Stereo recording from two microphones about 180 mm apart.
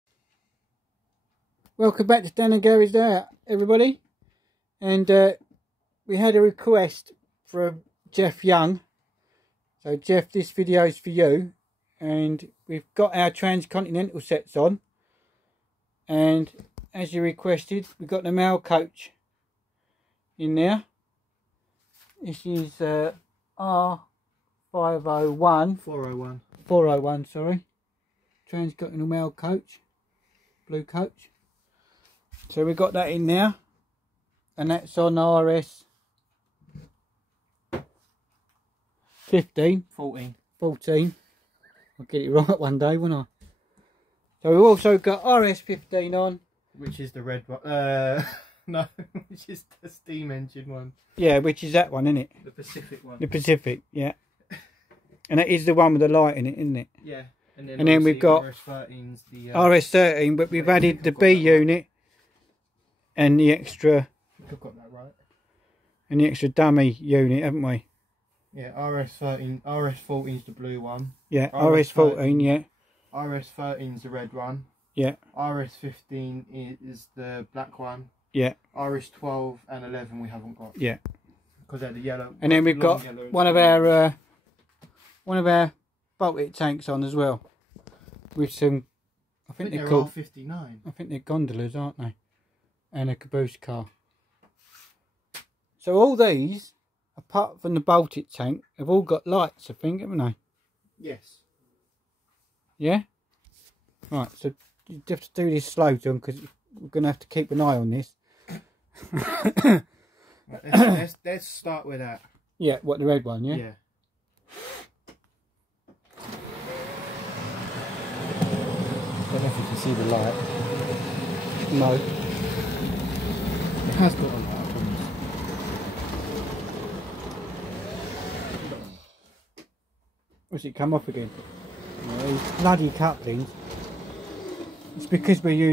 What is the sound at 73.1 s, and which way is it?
Speech, 40° right (ahead or behind).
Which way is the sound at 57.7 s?
Centre (ahead or behind).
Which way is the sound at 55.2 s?
10° left (ahead or behind).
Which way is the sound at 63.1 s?
5° right (ahead or behind).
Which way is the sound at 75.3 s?
30° right (ahead or behind).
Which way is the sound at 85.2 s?
Centre (ahead or behind).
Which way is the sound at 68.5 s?
45° right (ahead or behind).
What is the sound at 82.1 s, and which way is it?
Speech, 5° left (ahead or behind).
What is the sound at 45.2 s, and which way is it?
Speech, 15° left (ahead or behind).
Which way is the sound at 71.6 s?
15° right (ahead or behind).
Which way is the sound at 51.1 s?
10° right (ahead or behind).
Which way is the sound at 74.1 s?
20° right (ahead or behind).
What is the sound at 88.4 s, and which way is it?
Speech, centre (ahead or behind).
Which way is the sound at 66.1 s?
5° right (ahead or behind).